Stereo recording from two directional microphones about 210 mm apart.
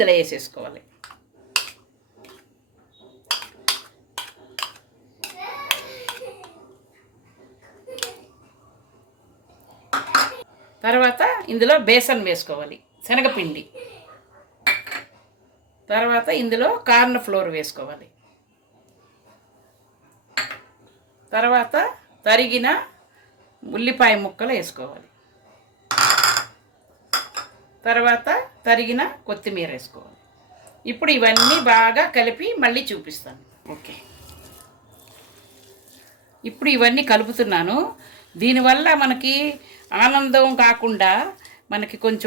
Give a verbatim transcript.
ఇలా వేసేసుకోవాలి. తర్వాత ఇందులో బేసన్ వేసుకోవాలి, శనగపిండి. తర్వాత ఇందులో కార్న్ ఫ్లోర్ వేసుకోవాలి. తర్వాత తరిగిన ఉల్లిపాయ ముక్కలు వేసుకోవాలి. తర్వాత తరిగిన కొత్తిమీర వేసుకోవాలి. ఇప్పుడు ఇవన్నీ బాగా కలిపి మళ్ళీ చూపిస్తాను. ఓకే, ఇప్పుడు ఇవన్నీ కలుపుతున్నాను. దీనివల్ల మనకి ఆనందం కాకుండా మనకి కొంచెం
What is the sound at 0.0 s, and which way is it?
Speech, 45° right (ahead or behind).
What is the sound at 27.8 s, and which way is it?
Speech, 55° right (ahead or behind).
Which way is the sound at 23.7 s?
50° right (ahead or behind).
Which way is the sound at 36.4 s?
50° right (ahead or behind).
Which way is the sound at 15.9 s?
50° right (ahead or behind).